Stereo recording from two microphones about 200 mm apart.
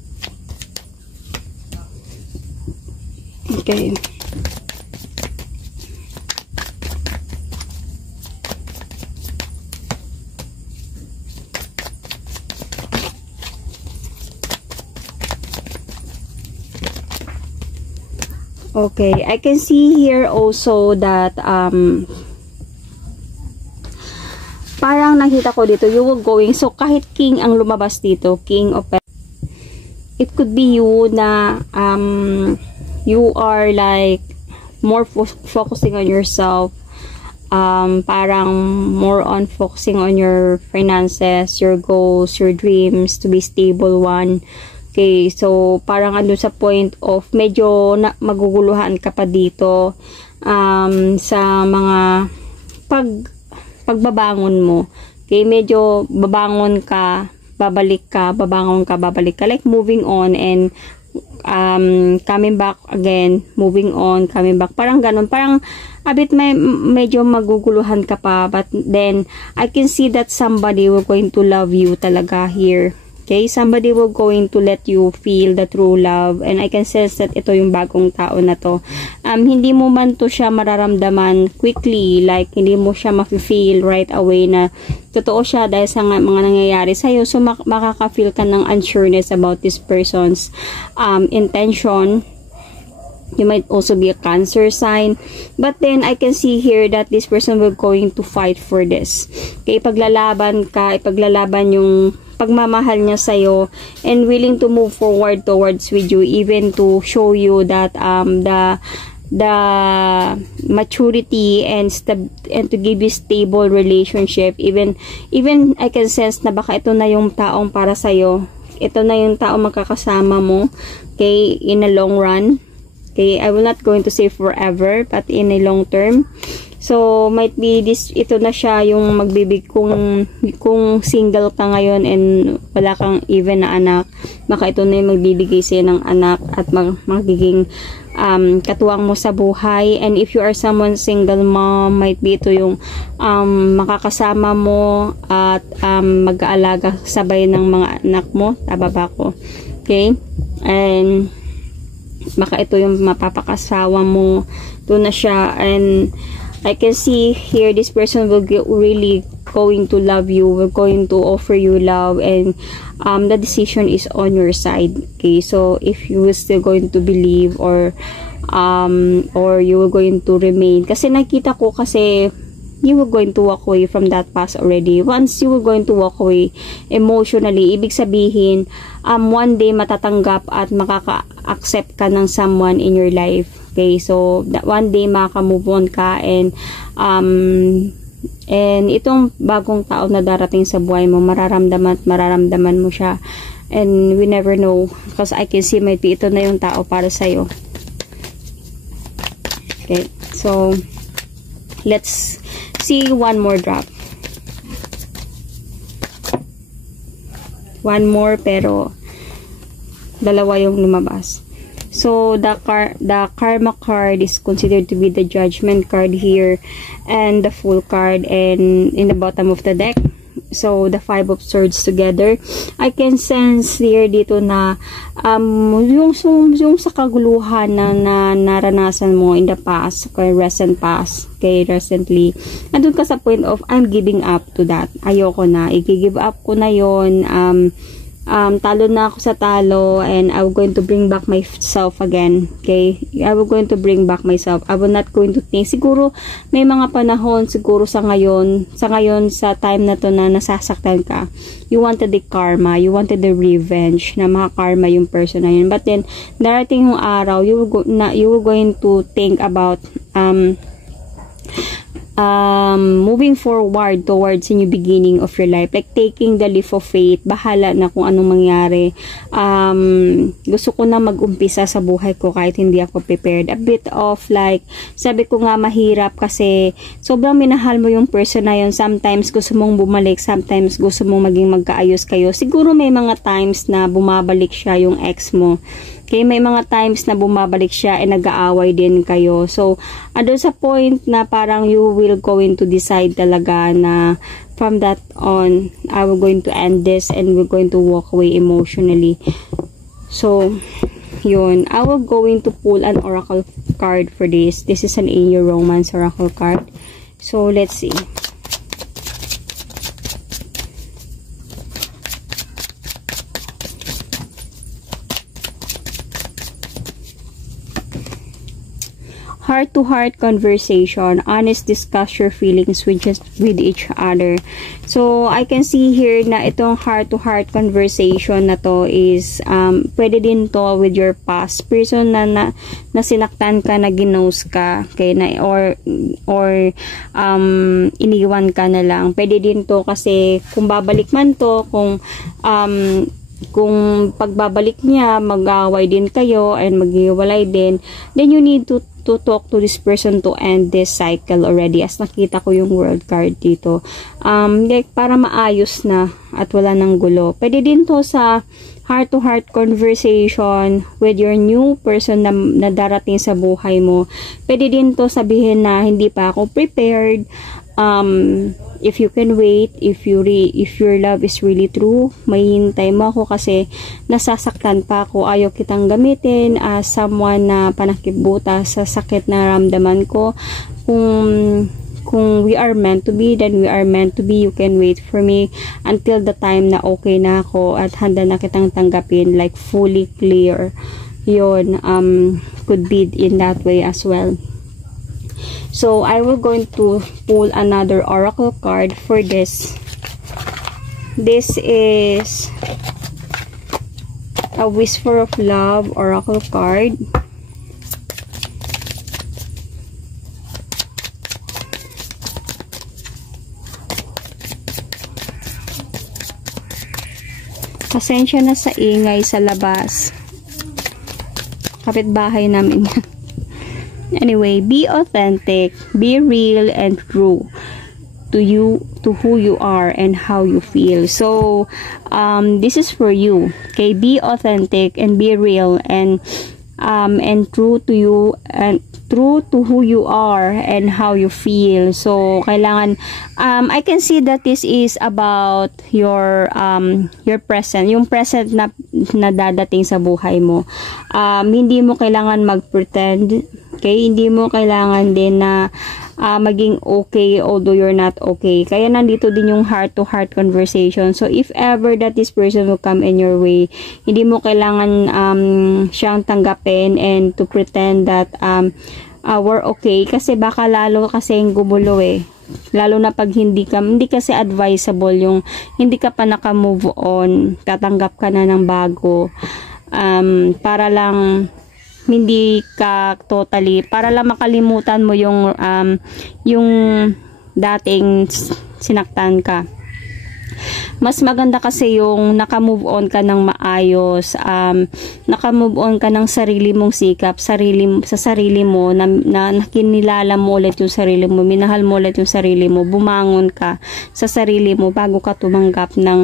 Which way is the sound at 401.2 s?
40° left (ahead or behind).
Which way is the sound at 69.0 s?
30° left (ahead or behind).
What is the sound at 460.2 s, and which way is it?
A woman's voice, 35° left (ahead or behind).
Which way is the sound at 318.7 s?
35° left (ahead or behind).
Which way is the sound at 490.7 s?
35° left (ahead or behind).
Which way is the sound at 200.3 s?
25° left (ahead or behind).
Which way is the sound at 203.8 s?
25° left (ahead or behind).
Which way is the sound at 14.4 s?
20° left (ahead or behind).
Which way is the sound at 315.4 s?
20° left (ahead or behind).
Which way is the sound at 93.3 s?
30° left (ahead or behind).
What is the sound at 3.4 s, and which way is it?
Pigeon, 40° left (ahead or behind).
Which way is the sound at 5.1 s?
25° left (ahead or behind).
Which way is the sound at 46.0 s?
30° left (ahead or behind).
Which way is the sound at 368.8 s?
30° left (ahead or behind).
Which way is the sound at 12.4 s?
20° left (ahead or behind).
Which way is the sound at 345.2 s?
25° left (ahead or behind).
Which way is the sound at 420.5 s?
15° left (ahead or behind).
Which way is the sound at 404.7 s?
40° left (ahead or behind).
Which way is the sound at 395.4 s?
30° left (ahead or behind).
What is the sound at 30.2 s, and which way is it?
Speech, 25° left (ahead or behind).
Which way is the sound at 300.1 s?
30° left (ahead or behind).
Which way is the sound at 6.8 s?
20° left (ahead or behind).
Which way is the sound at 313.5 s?
20° left (ahead or behind).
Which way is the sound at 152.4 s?
30° left (ahead or behind).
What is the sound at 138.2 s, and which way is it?
A woman's voice, 25° left (ahead or behind).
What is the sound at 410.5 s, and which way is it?
Shuffling cards, 20° left (ahead or behind).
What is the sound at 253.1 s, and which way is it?
Speech, 35° left (ahead or behind).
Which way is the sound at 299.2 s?
25° left (ahead or behind).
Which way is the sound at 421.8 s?
45° left (ahead or behind).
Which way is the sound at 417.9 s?
40° left (ahead or behind).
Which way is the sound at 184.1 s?
25° left (ahead or behind).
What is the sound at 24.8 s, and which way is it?
Speech, 15° left (ahead or behind).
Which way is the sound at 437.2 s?
30° left (ahead or behind).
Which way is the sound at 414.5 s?
20° left (ahead or behind).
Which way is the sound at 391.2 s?
30° left (ahead or behind).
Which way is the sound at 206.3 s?
20° left (ahead or behind).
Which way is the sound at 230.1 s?
30° left (ahead or behind).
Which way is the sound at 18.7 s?
35° left (ahead or behind).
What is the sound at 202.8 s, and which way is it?
Speech, 35° left (ahead or behind).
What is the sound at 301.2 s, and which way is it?
Speech, 40° left (ahead or behind).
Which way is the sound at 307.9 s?
15° left (ahead or behind).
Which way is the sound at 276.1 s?
35° left (ahead or behind).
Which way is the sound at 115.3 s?
30° left (ahead or behind).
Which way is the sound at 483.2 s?
35° left (ahead or behind).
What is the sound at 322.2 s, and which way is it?
Speech, 30° left (ahead or behind).